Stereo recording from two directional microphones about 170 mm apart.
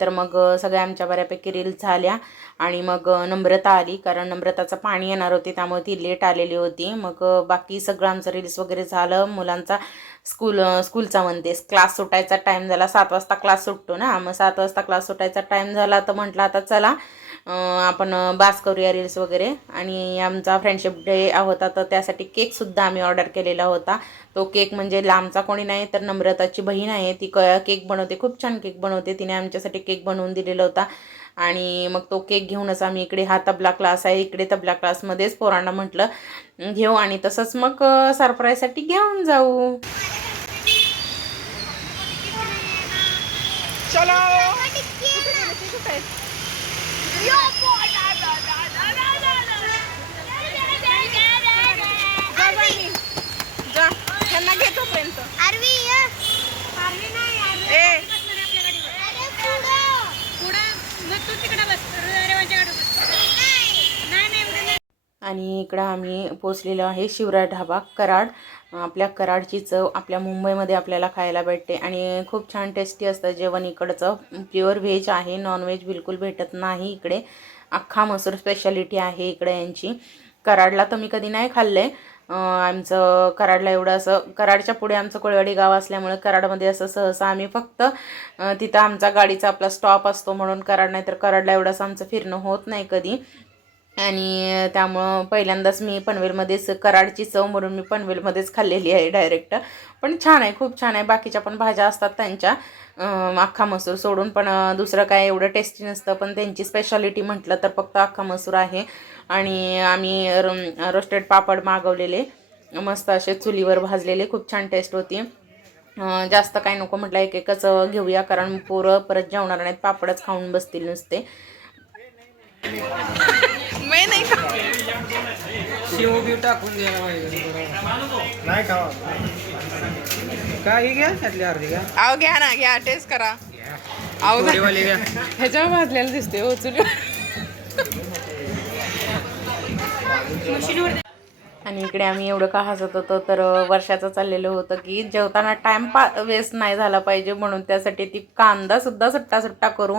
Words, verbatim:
तर मग सगळ्या आमच्या बऱ्यापैकी रील्स झाल्या आणि मग नम्रता आली, कारण नम्रताचं पाणी येणार होते त्यामुळे ती लेट आलेली होती. मग बाकी सगळं आमचं रील्स वगैरे झालं. मुलांचा स्कूल स्कूलचा म्हणते क्लास सुटायचा टाईम झाला, सात वाजता क्लास सुटतो ना, मग सात वाजता क्लास सुटायचा टाईम झाला तर म्हटलं आता चला आपण बास करूया रील्स वगैरे. आणि आमचा फ्रेंडशिप डे होता तर त्यासाठी केकसुद्धा आम्ही ऑर्डर केलेला होता. तो केक म्हणजे लांबचा कोणी नाही तर नम्रताची बहीण आहे, ती क केक बनवते, खूप छान केक बनवते, तिने आमच्यासाठी केक बनवून दिलेला होता. आणि मग तो केक घेऊनच आम्ही इकडे, हा तबला क्लास आहे, इकडे तबला क्लासमध्येच पोरांना म्हटलं घेऊ आणि तसंच मग सरप्राईजसाठी घेऊन जाऊ. चलो त्यांना घेतो पर्यंत आरवी आरवी नाही ए पुढे मग तू तिकडे बस रेवांच्या गाडीवर नाही नाही. आणि इकडं आम्ही पोचलेलो आहे शिवराय ढाबा कराड. आपल्या कराडची चव आपल्या मुंबईमध्ये आपल्याला खायला भेटते आणि खूप छान टेस्टी असतं जेवण इकडचं. प्युअर व्हेज आहे, नॉनव्हेज बिलकुल भेटत नाही इकडे. अख्खा मसूर स्पेशालिटी आहे इकडे यांची. कराडला तर मी कधी नाही खाल्लं आहे. आमचं कराडला एवढं असं, कराडच्या पुढे आमचं कोळेवाडी गाव असल्यामुळे कराडमध्ये असं सहसा आम्ही फक्त तिथं आमचा गाडीचा आपला स्टॉप असतो म्हणून कराड, नाही तर कराडला एवढंसं आमचं फिरणं होत नाही कधी. आणि त्यामुळं पहिल्यांदाच मी पनवेलमध्येच कराडची चव म्हणून मी पनवेलमध्येच खाल्लेली आहे डायरेक्ट. पण छान आहे, खूप छान आहे. बाकीच्या पण भाज्या असतात त्यांच्या अख्खा मसूर सोडून, पण दुसरं काय एवढं टेस्टी नसतं. पण त्यांची स्पेशालिटी म्हटलं तर फक्त अख्खा मसूर आहे. आणि आम्ही रोस्टेड पापड मागवलेले, मस्त असे चुलीवर भाजलेले, खूप छान टेस्ट होती. जास्त काय नको म्हटलं एक एकच घेऊया, कारण पोरं परत जेवणार नाहीत, पापडच खाऊन बसतील नुसते. मैं नाही का शिव बी टाकून द्यायला पाहिजे, नाही खावा काय घ्या त्यातली अर्धी घ्या. आव घ्या ना, घ्या टेस्ट करा. आव घ्या, ह्याच्यावर भाजलेलं दिसते हो चुली. आणि इकडे आम्ही एवढं का हसत होतो तर वर्षाचं चाललेलं होतं की जेवताना टाइम पा वेस्ट नाही झाला पाहिजे म्हणून त्यासाठी ती कांदा सुद्धा सुट्टा सुट्टा करून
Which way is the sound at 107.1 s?
10° right (ahead or behind).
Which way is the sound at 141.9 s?
15° right (ahead or behind).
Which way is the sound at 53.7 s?
20° right (ahead or behind).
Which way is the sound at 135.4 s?
25° left (ahead or behind).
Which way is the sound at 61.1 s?
80° left.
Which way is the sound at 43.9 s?
35° right (ahead or behind).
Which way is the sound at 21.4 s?
15° right (ahead or behind).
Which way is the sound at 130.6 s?
50° right (ahead or behind).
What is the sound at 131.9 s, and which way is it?
A woman's voice, 20° left (ahead or behind).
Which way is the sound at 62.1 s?
80° left.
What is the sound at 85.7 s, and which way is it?
Speech, 10° right (ahead or behind).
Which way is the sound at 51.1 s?
35° right (ahead or behind).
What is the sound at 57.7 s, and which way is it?
Speech, 15° right (ahead or behind).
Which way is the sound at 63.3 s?
70° left (ahead or behind).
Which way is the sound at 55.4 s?
10° left (ahead or behind).